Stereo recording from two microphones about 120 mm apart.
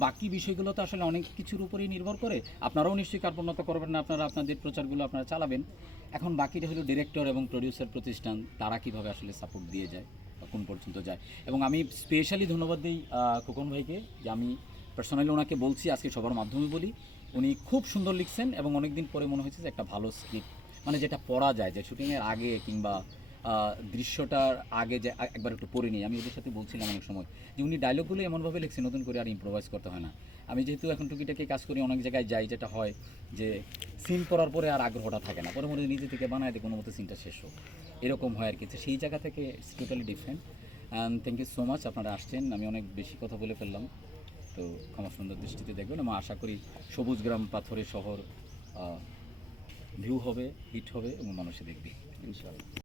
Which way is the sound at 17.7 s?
35° right (ahead or behind).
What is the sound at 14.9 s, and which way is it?
Speech, 30° right (ahead or behind).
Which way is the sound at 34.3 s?
20° right (ahead or behind).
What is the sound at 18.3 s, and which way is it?
Speech, 20° right (ahead or behind).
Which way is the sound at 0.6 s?
30° right (ahead or behind).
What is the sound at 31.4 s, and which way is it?
Speech, 30° right (ahead or behind).